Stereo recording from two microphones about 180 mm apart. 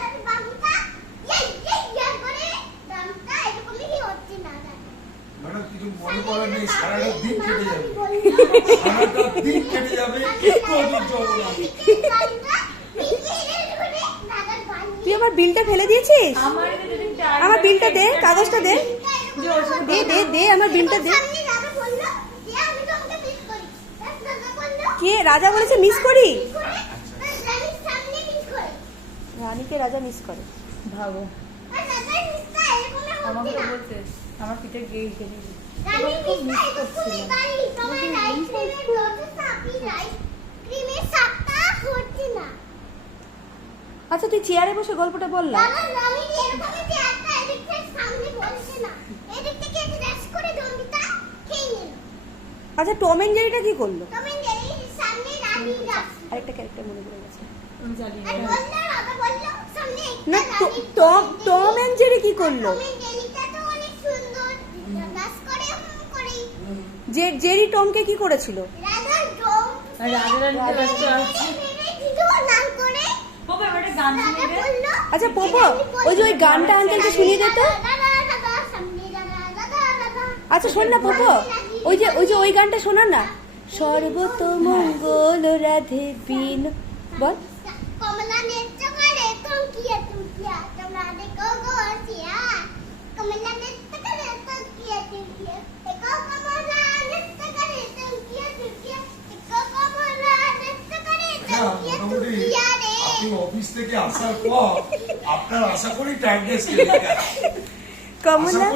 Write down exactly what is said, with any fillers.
তুই আমার বিলটা ফেলে দিয়েছিস? আমার বিলটা দে, কাগজটা দে, দে দে দে আমার বিলটা দে। কে রাজা বলেছে মিস করি? রানীকে রাজা মিস করে, ভাবো। আমাকে বলতে আমার পিঠে গিয়ে গেলি আচ্ছা তুই চেয়ারে বসে গল্পটা বললাম। আচ্ছা টম এন্ড জেরিটা কি করলো? আরেকটা ক্যারেক্টার মনে পড়ে গেছে না, টম টম এন্ড জেরি কি করলো? যে জেরি টমকে কি করেছিল? আচ্ছা পোপো ওই যে ওই গানটা আঙ্কেলকে শুনিয়ে দে তো। আচ্ছা শোন না পোপো, ওই যে ওই যে ওই গানটা শোনা না, সর্বতমঙ্গল রাধে বিন বল। অফিস থেকে আসার পর আপনার আশা করি টাইম গেছে। কমলা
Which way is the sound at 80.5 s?
20° left (ahead or behind).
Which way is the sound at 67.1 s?
15° left (ahead or behind).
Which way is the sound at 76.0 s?
25° left (ahead or behind).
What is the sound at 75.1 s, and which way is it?
A woman's voice, 15° left (ahead or behind).